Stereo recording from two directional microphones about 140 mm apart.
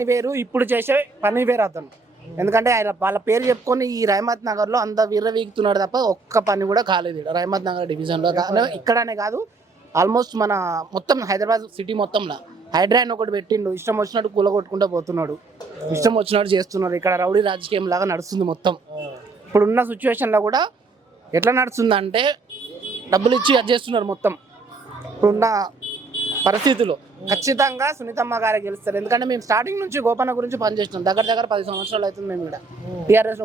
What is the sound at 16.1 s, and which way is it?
Speech, 45° right (ahead or behind).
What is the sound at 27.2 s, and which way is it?
A woman's voice, 20° right (ahead or behind).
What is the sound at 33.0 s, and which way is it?
Speech, 15° right (ahead or behind).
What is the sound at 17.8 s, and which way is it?
A woman's voice, 20° right (ahead or behind).